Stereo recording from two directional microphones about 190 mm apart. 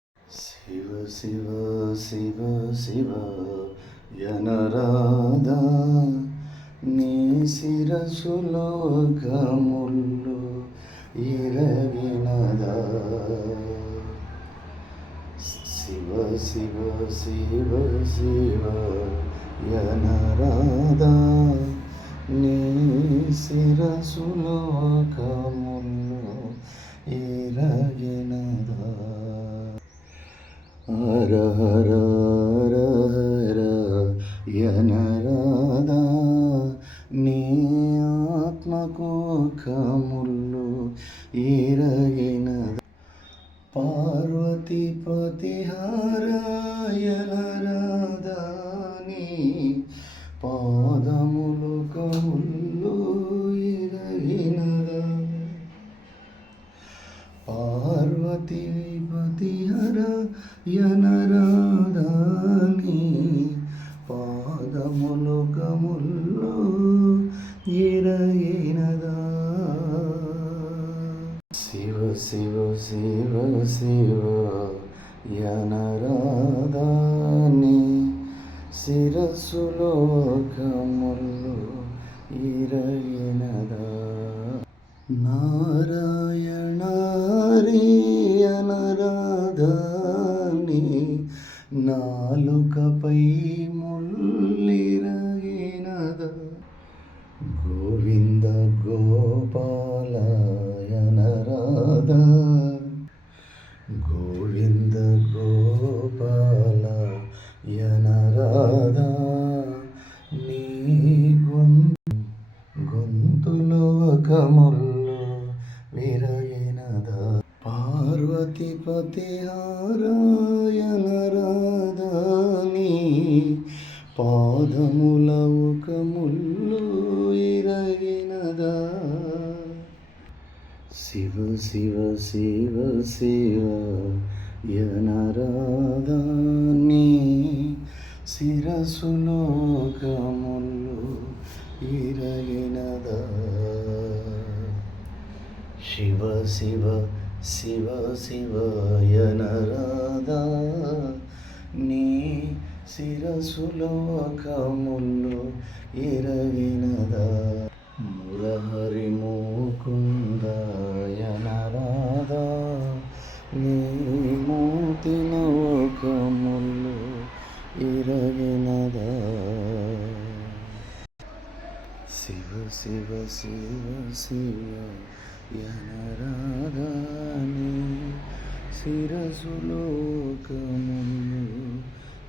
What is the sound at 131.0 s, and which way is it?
Mantra, 15° right (ahead or behind).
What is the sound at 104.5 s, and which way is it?
Music, 5° right (ahead or behind).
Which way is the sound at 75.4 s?
10° left (ahead or behind).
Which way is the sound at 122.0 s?
30° left (ahead or behind).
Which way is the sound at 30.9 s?
10° right (ahead or behind).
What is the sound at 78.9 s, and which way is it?
Music, 10° right (ahead or behind).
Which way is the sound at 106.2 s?
10° right (ahead or behind).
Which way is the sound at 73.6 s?
10° right (ahead or behind).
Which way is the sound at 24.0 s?
20° right (ahead or behind).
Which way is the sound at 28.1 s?
Centre (ahead or behind).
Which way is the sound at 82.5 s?
10° right (ahead or behind).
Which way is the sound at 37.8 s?
5° right (ahead or behind).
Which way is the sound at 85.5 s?
25° left (ahead or behind).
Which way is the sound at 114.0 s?
10° right (ahead or behind).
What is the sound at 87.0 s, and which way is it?
Music, 20° left (ahead or behind).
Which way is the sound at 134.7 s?
10° right (ahead or behind).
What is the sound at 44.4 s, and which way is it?
Mantra, 10° left (ahead or behind).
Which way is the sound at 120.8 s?
30° left (ahead or behind).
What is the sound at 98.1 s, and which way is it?
Mantra, 10° right (ahead or behind).